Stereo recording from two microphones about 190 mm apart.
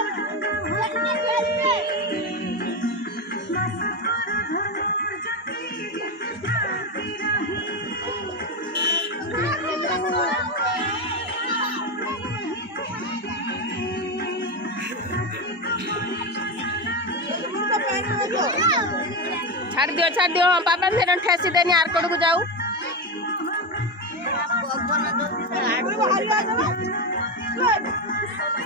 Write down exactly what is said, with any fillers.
छाड़ दियो छाड़ दियो पापा फेर ठेसी देनी आर कोड को जाऊ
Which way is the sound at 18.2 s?
20° right (ahead or behind).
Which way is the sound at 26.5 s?
50° left (ahead or behind).